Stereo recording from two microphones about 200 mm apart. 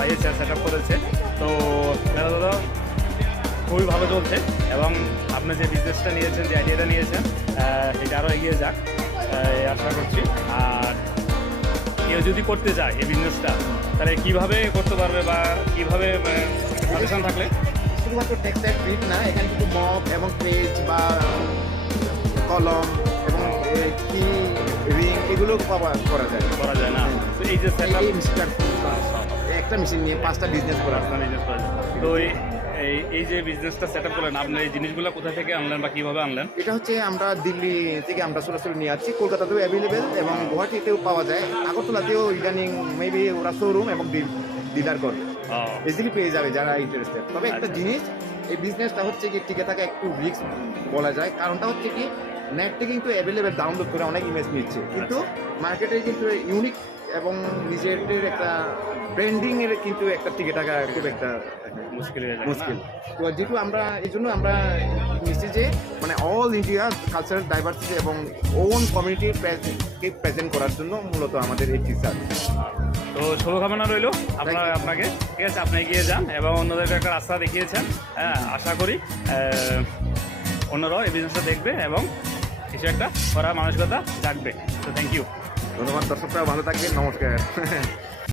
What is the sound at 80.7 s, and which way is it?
Speech, 15° left (ahead or behind).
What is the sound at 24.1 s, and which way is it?
A woman's voice, 20° right (ahead or behind).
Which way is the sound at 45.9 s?
15° right (ahead or behind).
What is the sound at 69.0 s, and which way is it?
Speech, 15° right (ahead or behind).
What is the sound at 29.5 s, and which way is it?
Speech, 20° right (ahead or behind).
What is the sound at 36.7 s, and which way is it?
A woman's voice, 20° right (ahead or behind).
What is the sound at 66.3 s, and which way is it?
Speech, 15° right (ahead or behind).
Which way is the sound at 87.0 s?
15° right (ahead or behind).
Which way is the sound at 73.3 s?
10° left (ahead or behind).